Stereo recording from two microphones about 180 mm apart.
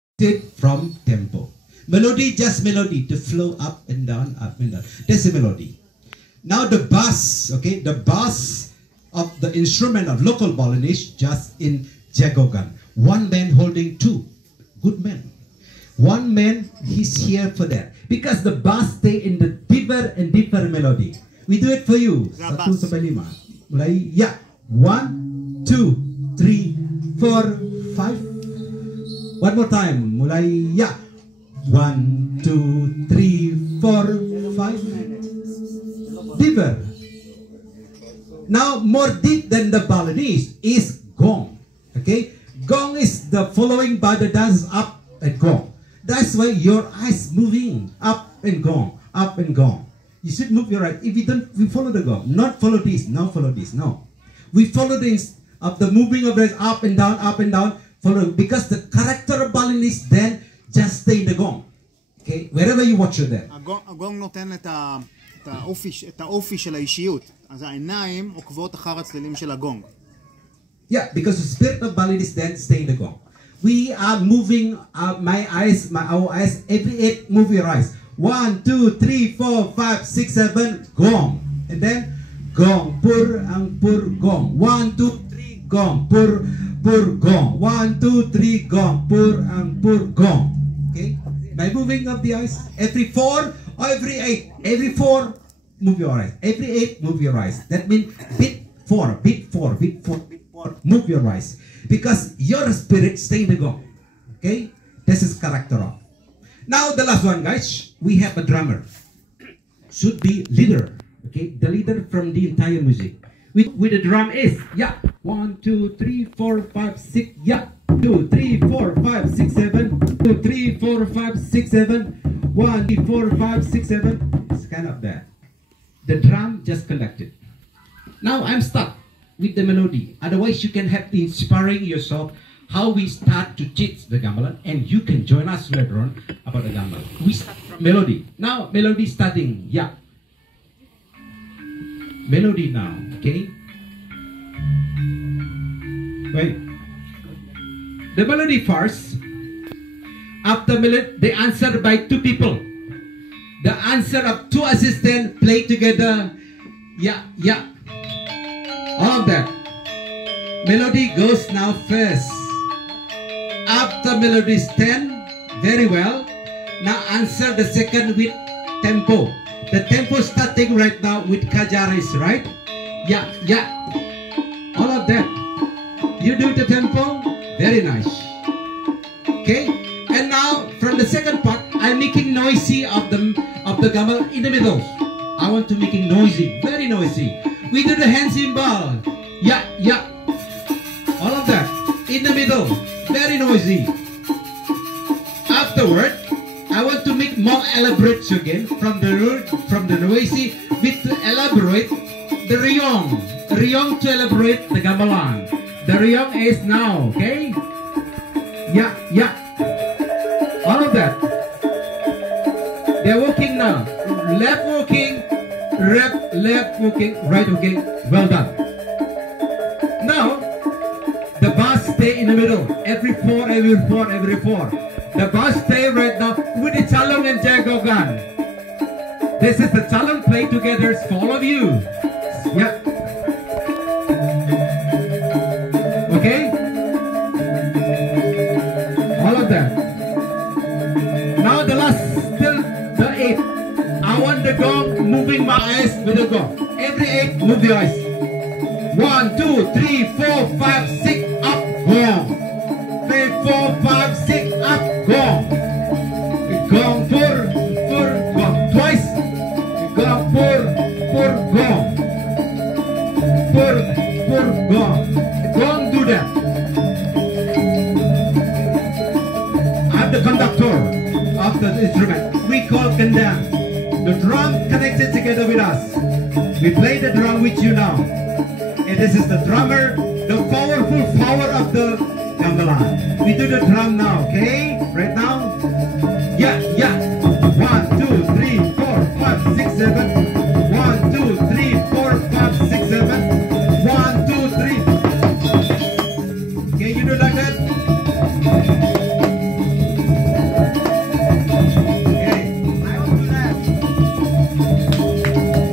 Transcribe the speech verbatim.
from tempo. Melody, just melody, to flow up and down, up and down. That's the melody. Now the bass, okay, the bass of the instrument of local Balinese just in Jagogan. One man holding two good men. One man, he's here for that. Because the bass stay in the deeper and deeper melody. We do it for you. Satu sampai lima. Mulai, ya. One, two, three, four, five. One more time. Mulai, ya. One, two, three, four, five. Deeper. Now, more deep than the Balinese is gong. Okay? Gong is the following by the dance up and gong. That's why your eyes moving up and gong, up and gong. You should move your right. If you don't, we follow the gong. Not follow this, now follow this. No. We follow this of the moving of the up and down, up and down. Follow because the character of Balinese then just stay in the gong. Okay? Wherever you watch it there. הגong נותן את ה את האופי את האופי של האישיות. אז העיניים עוקבות אחר הצלילים של הגונג. Yeah, because the spirit of Balinese then stay in the gong. We are moving uh, my eyes, my our eyes, every eight move your eyes. One, two, three, four, five, six, seven, gong. And then gong, pur, ang pur, gong. One, two, three, gong, pur, pur, gong. One, two, three, gong, pur, ang pur, gong. Okay? By moving of the eyes, every four or every eight. Every four, move your eyes. Every eight, move your eyes. That means bit four, bit four, bit four, bit four, move your eyes. Because your spirit stay in the gong. Okay? This is character of. Now the last one, guys. We have a drummer. Should be leader. Okay? The leader from the entire music. With, with the drum is, yeah. One, two, three, four, five, six, yeah. Two, three, four, five, six, seven. Two, three, four, five, six, seven. One, three, four, five, six, seven. It's kind of that. The drum just conducted. Now I'm stuck with the melody. Otherwise, you can have the inspiring yourself how we start to teach the gamelan, and you can join us later on about the gamelan. We start from melody. Now, melody starting. Yeah. Melody now. Okay. Wait. The melody first. After melody, they answer by two people. The answer of two assistants play together. Yeah, yeah. All of that. Melody goes now first. After melody stand, very well. Now answer the second with tempo. The tempo starting right now with Kajaris, right? Yeah, yeah. All of that. You do the tempo. Very nice. Okay. And now from the second part, I'm making noisy of the of the gamelan in the middle. I want to making noisy, very noisy. We do the hand cymbal. Yeah, yeah. All of that in the middle, very noisy. Afterward, I want to make more elaborate again from the from the noisy with to elaborate the riyong, riyong to elaborate the gamelan. The riyong is now, okay? Yeah, yeah. All of that. They're walking now. Left walking, left, left walking, right walking. Well done. Now, the bass stay in the middle. Every four, every four, every four. The bass stay right now with the Chalong and Jagogan. This is the Chalong play together for all of you. Yeah. Okay? All of that. Now the last, still the eight. I want the gong moving my eyes with the gong. Every eight, move the eyes. One, two, three, four, five, six, up, gong. Three, four, five, six, up, gong. Gong, four, four, gong. Twice. Gong, four, four, gong. Four, four, gong. Gong, do that. I'm the conductor of the instrument. We call kendang. The drum connected together with us. We play the drum with you now. And this is the drummer, the powerful power of the gamelan. We do the drum now, okay? Right now? Yeah, yeah. One, two, three, four, five, six, seven. One, two, three, four, five, six, seven. One, two, three. Okay, you do like that?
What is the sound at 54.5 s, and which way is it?
A man's voice, 20° left (ahead or behind).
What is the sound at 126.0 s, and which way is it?
Speech, 50° left (ahead or behind).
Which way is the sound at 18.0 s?
25° left (ahead or behind).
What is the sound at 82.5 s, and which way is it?
Speech, 20° left (ahead or behind).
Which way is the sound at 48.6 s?
25° left (ahead or behind).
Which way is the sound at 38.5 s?
20° left (ahead or behind).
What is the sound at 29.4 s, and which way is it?
Speech, 25° left (ahead or behind).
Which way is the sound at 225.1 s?
45° left (ahead or behind).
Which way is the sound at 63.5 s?
40° right (ahead or behind).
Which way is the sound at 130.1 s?
40° left (ahead or behind).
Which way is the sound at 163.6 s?
55° left (ahead or behind).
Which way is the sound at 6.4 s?
35° left (ahead or behind).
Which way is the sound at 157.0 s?
50° left (ahead or behind).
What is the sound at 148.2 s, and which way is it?
Speech, 45° left (ahead or behind).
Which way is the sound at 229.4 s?
45° left (ahead or behind).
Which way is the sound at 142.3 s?
40° left (ahead or behind).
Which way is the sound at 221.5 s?
45° left (ahead or behind).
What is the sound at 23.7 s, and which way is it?
Speech, 25° left (ahead or behind).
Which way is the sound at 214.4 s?
45° left (ahead or behind).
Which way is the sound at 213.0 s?
40° left (ahead or behind).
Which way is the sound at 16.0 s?
25° left (ahead or behind).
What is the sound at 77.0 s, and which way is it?
Speech, 20° left (ahead or behind).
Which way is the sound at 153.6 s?
50° left (ahead or behind).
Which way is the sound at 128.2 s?
45° left (ahead or behind).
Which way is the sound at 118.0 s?
45° left (ahead or behind).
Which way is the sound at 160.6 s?
55° left (ahead or behind).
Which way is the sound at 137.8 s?
35° left (ahead or behind).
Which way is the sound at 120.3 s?
50° left (ahead or behind).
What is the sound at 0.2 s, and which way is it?
A man's voice, 35° left (ahead or behind).